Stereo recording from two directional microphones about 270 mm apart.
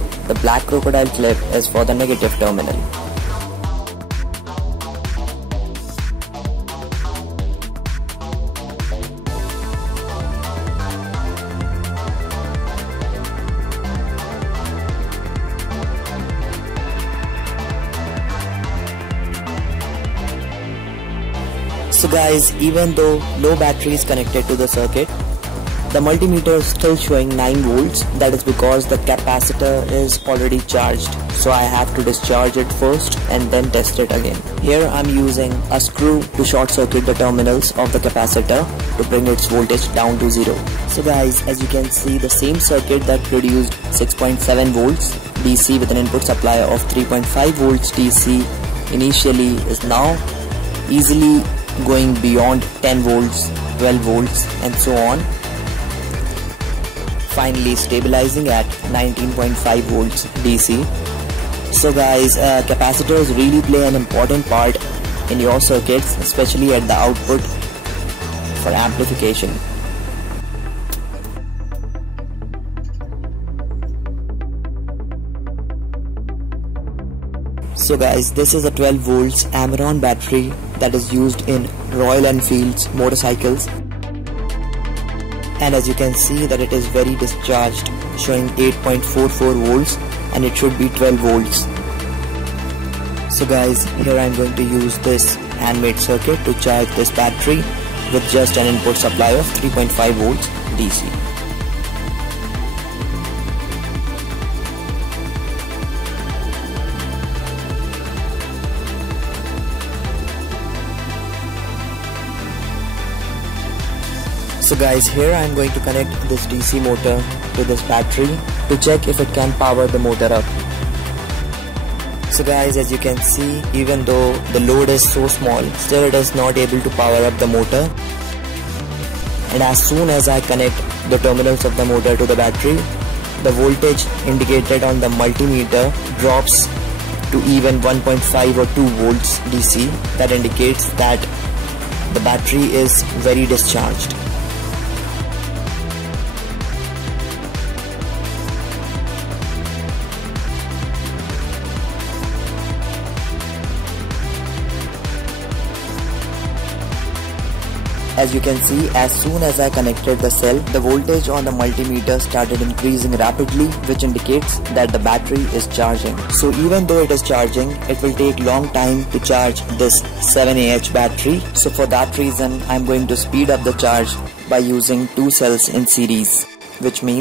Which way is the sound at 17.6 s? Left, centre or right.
Centre.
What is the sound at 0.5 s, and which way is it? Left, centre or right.
Speech, centre.